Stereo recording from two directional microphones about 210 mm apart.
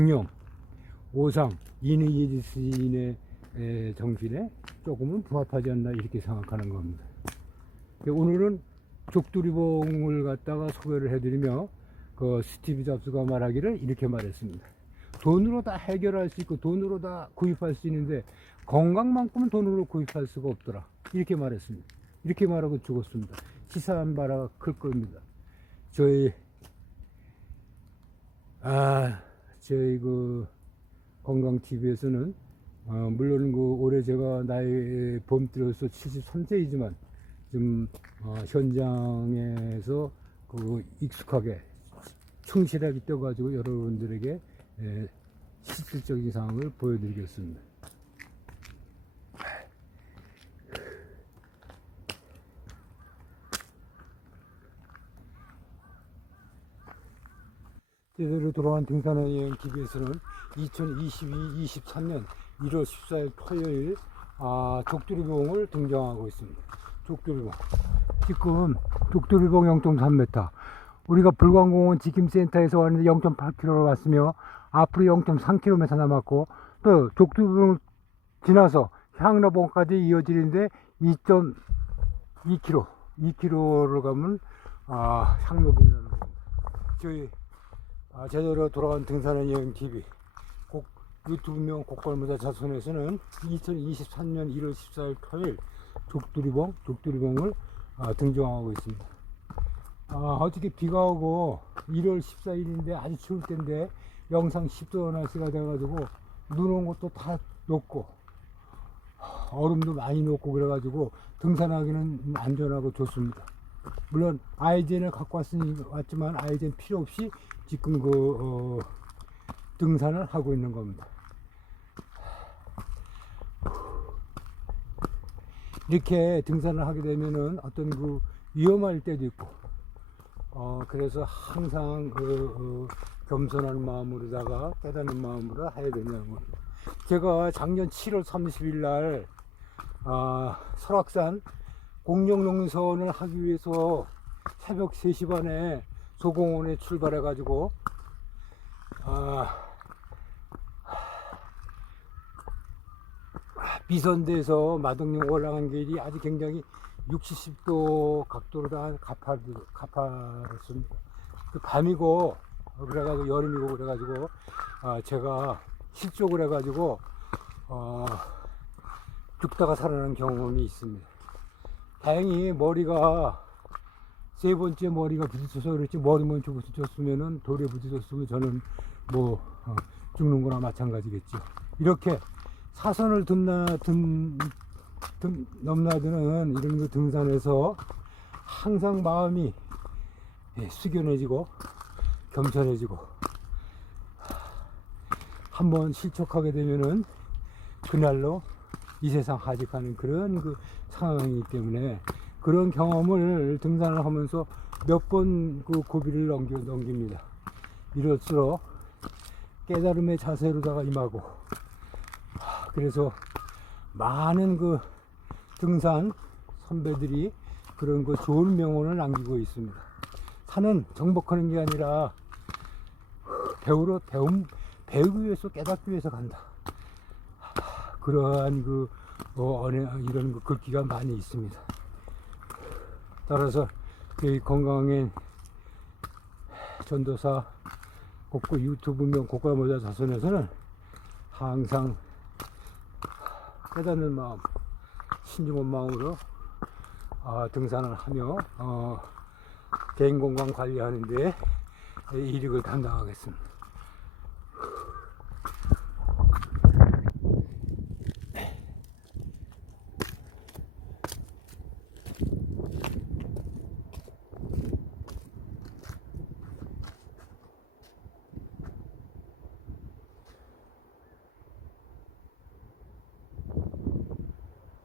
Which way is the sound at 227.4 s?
15° right (ahead or behind).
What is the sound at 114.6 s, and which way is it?
Speech, 20° right (ahead or behind).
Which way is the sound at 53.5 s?
5° right (ahead or behind).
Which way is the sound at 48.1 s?
5° left (ahead or behind).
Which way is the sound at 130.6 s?
20° right (ahead or behind).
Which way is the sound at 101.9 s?
20° right (ahead or behind).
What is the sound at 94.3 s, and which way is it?
Speech, 25° right (ahead or behind).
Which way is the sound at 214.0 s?
20° right (ahead or behind).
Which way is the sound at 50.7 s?
15° right (ahead or behind).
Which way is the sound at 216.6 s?
20° right (ahead or behind).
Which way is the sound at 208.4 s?
10° right (ahead or behind).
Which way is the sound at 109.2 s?
15° right (ahead or behind).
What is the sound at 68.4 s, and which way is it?
Speech, 30° left (ahead or behind).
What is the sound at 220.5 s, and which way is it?
Speech, 15° right (ahead or behind).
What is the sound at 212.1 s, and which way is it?
Crumpling, 20° right (ahead or behind).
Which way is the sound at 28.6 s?
10° right (ahead or behind).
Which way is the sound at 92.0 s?
25° right (ahead or behind).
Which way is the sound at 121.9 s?
20° right (ahead or behind).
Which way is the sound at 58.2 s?
30° right (ahead or behind).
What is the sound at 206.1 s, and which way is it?
Speech, 25° right (ahead or behind).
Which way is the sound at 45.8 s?
15° right (ahead or behind).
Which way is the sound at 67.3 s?
25° right (ahead or behind).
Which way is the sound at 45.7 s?
15° right (ahead or behind).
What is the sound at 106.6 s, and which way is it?
Speech, 20° right (ahead or behind).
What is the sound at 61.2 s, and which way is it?
Speech, 25° right (ahead or behind).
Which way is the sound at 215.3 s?
25° right (ahead or behind).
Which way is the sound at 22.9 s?
10° right (ahead or behind).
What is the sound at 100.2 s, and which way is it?
Speech, 15° right (ahead or behind).